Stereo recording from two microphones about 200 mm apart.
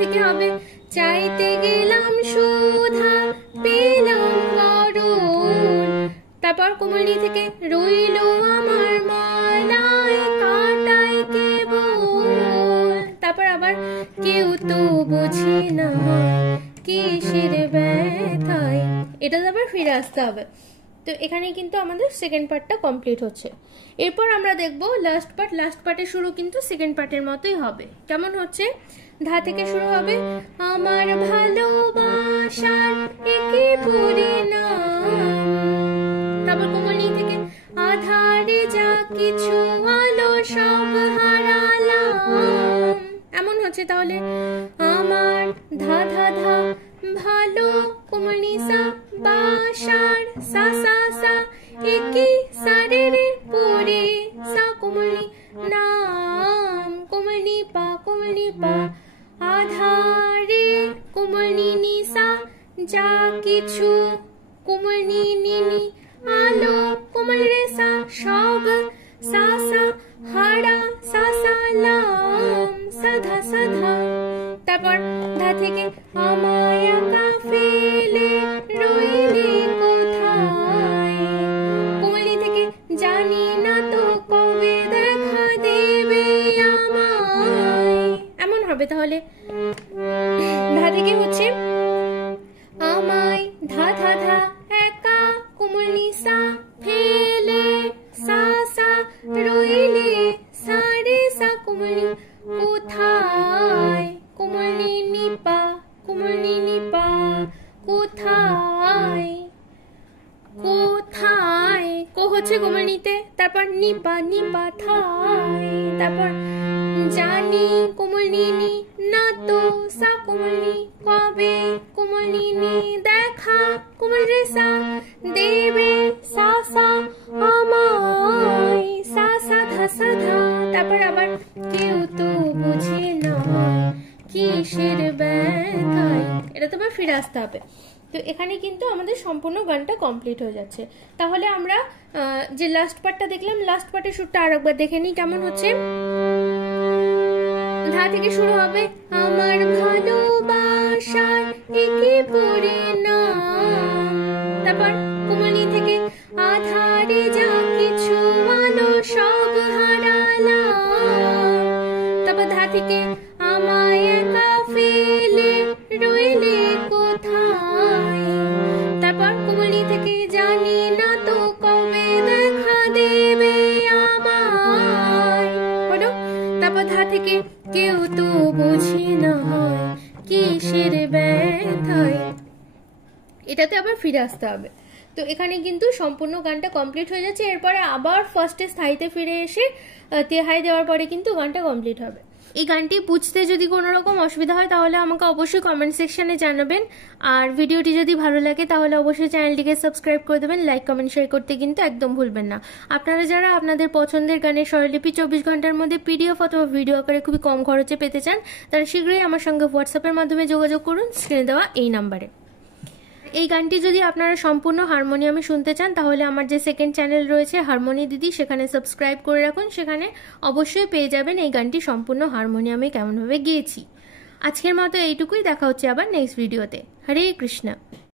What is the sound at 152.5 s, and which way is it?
Music, 50° right (ahead or behind).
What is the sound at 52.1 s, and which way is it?
Female singing, 50° right (ahead or behind).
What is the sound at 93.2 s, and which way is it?
Child singing, 45° right (ahead or behind).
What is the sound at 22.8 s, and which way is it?
A woman's voice, 30° right (ahead or behind).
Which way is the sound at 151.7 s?
50° right (ahead or behind).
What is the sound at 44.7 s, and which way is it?
Music, 45° right (ahead or behind).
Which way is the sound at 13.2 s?
50° right (ahead or behind).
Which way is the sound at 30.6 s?
50° right (ahead or behind).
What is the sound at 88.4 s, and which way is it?
Music, 55° right (ahead or behind).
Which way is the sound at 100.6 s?
45° right (ahead or behind).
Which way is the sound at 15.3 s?
10° right (ahead or behind).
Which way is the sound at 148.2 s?
50° right (ahead or behind).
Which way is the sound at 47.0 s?
50° right (ahead or behind).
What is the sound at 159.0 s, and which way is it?
A capella, 50° right (ahead or behind).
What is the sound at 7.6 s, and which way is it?
Music, 50° right (ahead or behind).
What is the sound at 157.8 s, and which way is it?
Music, 50° right (ahead or behind).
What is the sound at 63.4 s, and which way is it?
Music, 50° right (ahead or behind).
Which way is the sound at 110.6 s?
55° right (ahead or behind).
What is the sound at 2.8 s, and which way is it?
Music, 50° right (ahead or behind).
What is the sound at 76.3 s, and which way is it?
Music, 25° right (ahead or behind).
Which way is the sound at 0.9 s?
45° right (ahead or behind).